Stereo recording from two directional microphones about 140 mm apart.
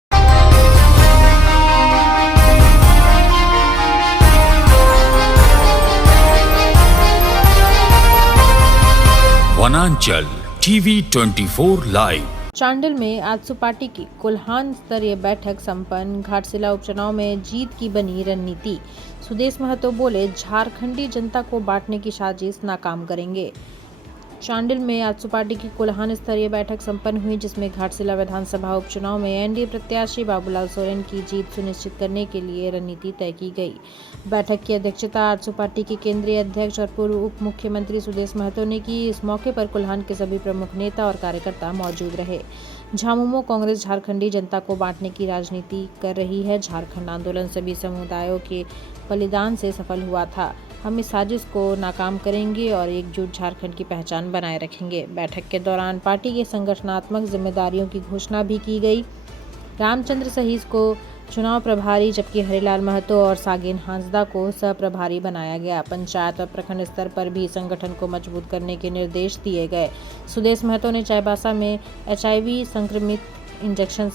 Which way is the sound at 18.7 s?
35° right (ahead or behind).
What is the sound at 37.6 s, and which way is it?
A woman's voice, 35° right (ahead or behind).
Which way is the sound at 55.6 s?
40° right (ahead or behind).